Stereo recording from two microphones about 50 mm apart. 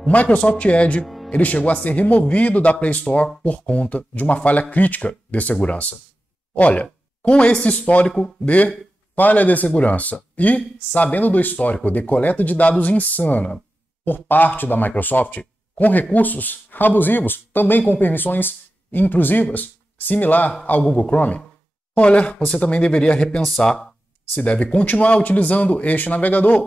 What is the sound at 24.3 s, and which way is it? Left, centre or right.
Speech, left.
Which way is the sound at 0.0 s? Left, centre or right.
Left.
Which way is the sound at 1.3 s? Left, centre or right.
Left.